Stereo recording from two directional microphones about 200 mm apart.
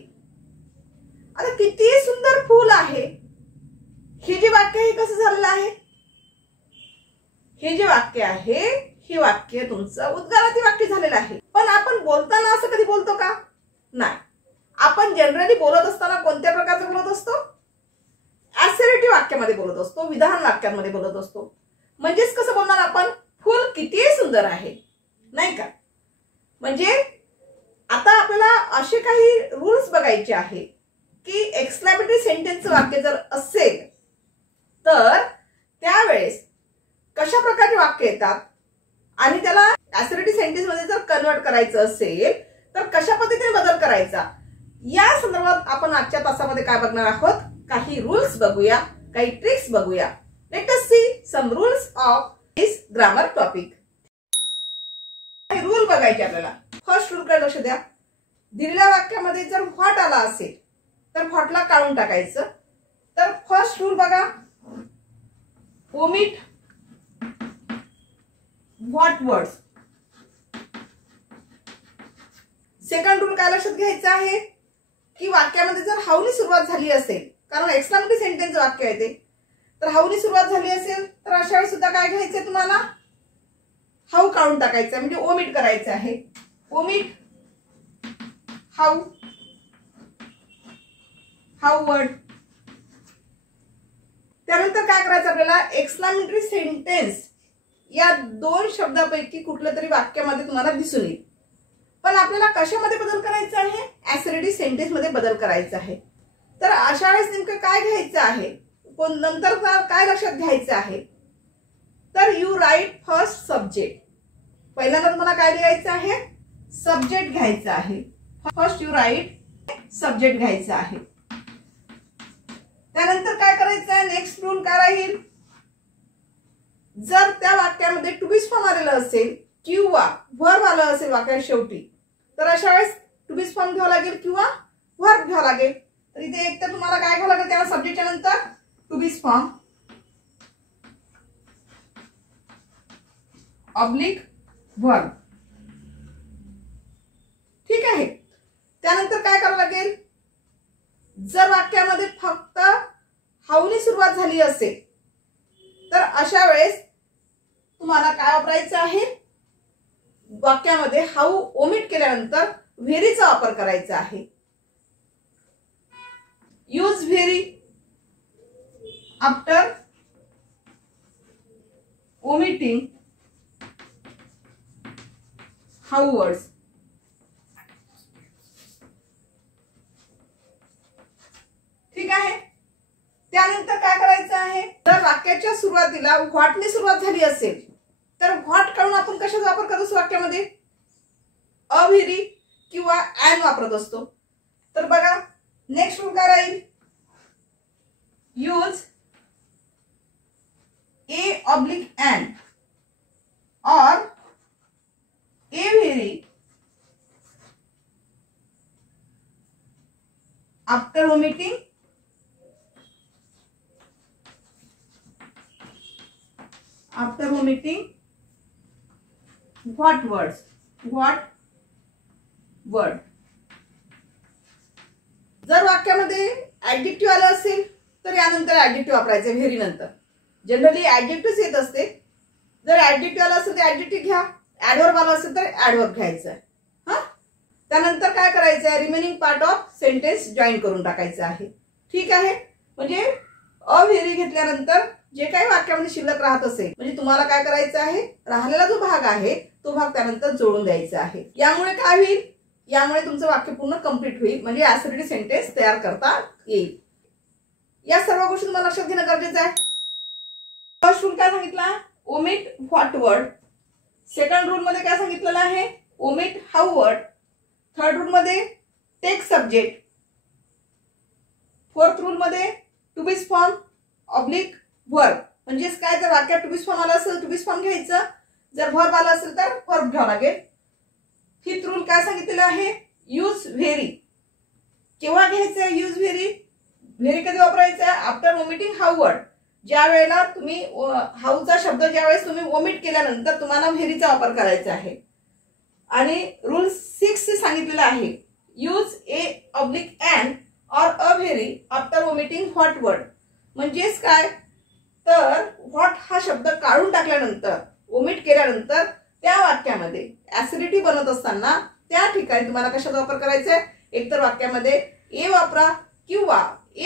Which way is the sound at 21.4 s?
10° left (ahead or behind).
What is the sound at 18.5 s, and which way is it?
A woman's voice, 15° left (ahead or behind).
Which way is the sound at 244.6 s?
20° left (ahead or behind).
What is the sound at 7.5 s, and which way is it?
A woman's voice, 10° left (ahead or behind).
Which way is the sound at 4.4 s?
15° left (ahead or behind).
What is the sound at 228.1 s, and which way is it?
A woman's voice, 20° left (ahead or behind).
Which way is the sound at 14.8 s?
10° left (ahead or behind).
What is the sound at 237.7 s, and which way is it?
A woman's voice, 20° left (ahead or behind).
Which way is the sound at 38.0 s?
15° left (ahead or behind).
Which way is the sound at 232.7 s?
20° left (ahead or behind).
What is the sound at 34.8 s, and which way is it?
A woman's voice, 10° left (ahead or behind).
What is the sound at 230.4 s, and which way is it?
A woman's voice, 20° left (ahead or behind).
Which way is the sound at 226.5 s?
20° left (ahead or behind).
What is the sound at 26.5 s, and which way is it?
A woman's voice, 15° left (ahead or behind).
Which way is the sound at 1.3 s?
15° left (ahead or behind).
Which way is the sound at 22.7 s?
10° left (ahead or behind).